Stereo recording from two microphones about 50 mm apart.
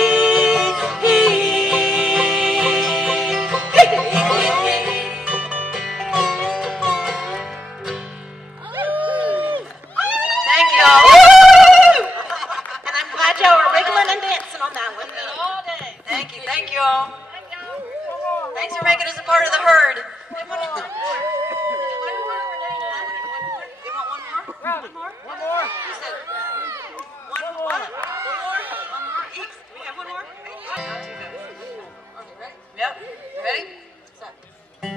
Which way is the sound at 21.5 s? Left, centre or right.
Right.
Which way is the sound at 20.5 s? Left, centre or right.
Centre.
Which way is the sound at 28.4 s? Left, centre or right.
Right.